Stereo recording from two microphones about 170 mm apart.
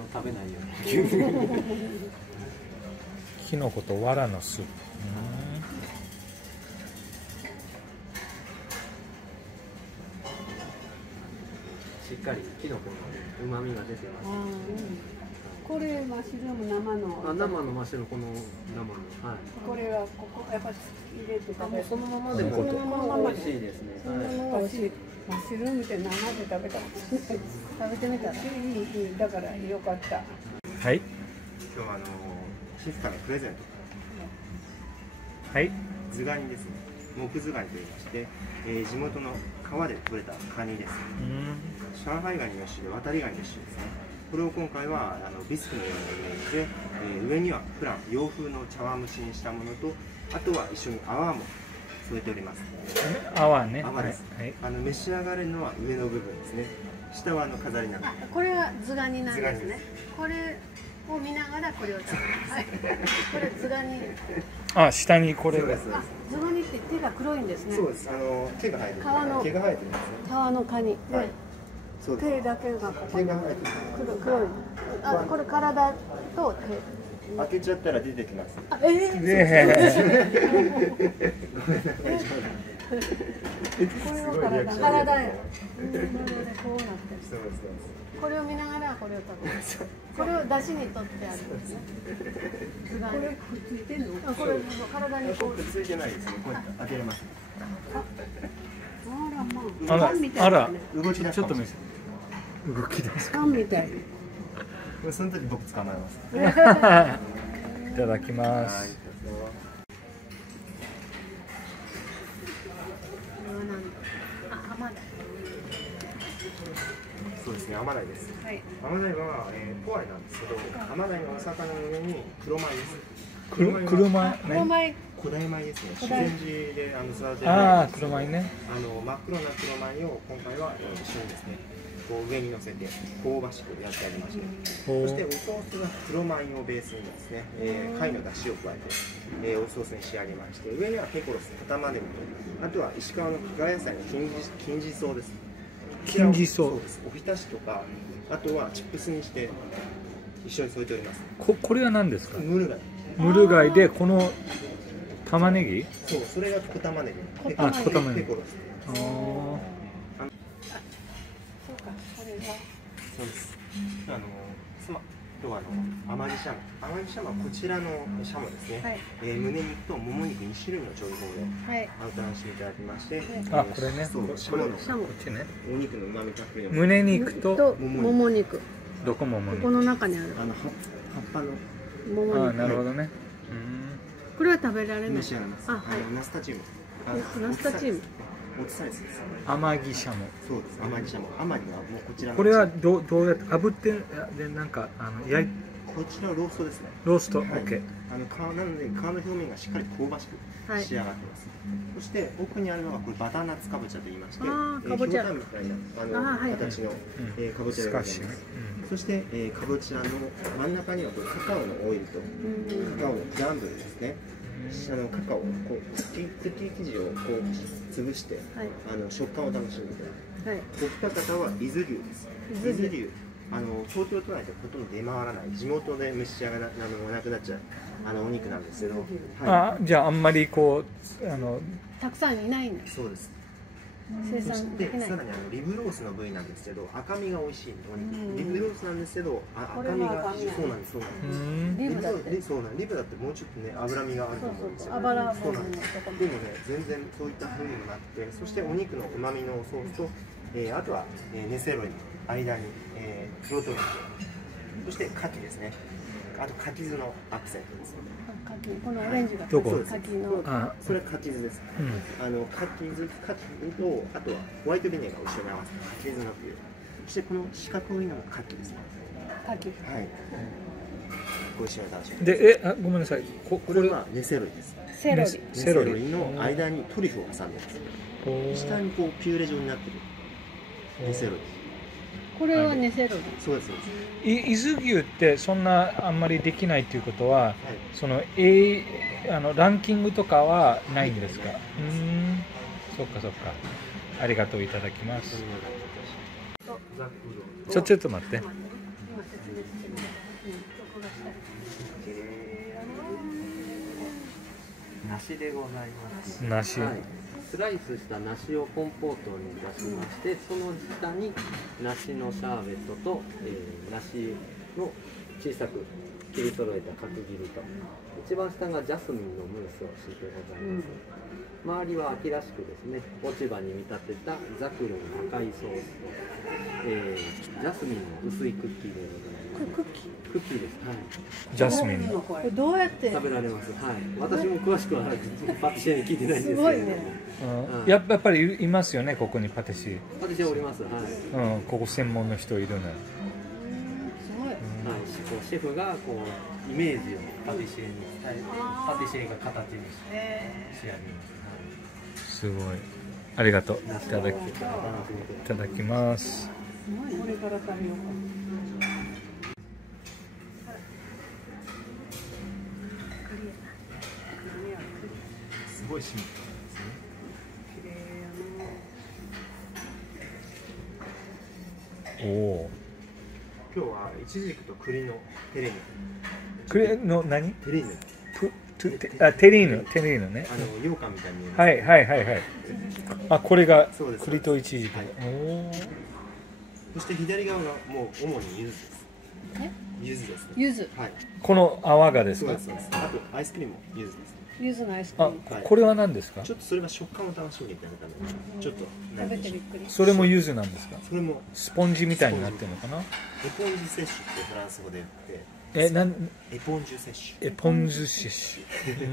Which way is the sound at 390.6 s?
25° right (ahead or behind).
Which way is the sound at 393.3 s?
40° left (ahead or behind).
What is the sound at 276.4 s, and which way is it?
A man's voice, 30° left (ahead or behind).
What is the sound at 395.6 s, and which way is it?
Speech, 15° left (ahead or behind).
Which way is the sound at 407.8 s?
10° left (ahead or behind).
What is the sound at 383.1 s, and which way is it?
Speech, 25° left (ahead or behind).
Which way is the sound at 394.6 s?
30° right (ahead or behind).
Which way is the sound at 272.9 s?
5° left (ahead or behind).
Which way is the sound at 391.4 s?
15° left (ahead or behind).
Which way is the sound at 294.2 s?
15° left (ahead or behind).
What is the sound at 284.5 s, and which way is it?
Speech, centre (ahead or behind).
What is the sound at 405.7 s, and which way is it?
Speech, 25° left (ahead or behind).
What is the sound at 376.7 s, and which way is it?
Speech, 10° left (ahead or behind).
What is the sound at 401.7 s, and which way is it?
Speech, 15° left (ahead or behind).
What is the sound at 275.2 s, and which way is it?
Speech, centre (ahead or behind).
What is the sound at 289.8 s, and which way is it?
A man's voice, 25° left (ahead or behind).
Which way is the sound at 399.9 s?
20° left (ahead or behind).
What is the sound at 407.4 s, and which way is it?
Speech, 20° left (ahead or behind).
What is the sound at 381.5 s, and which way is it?
Speech, 10° left (ahead or behind).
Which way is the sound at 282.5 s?
35° right (ahead or behind).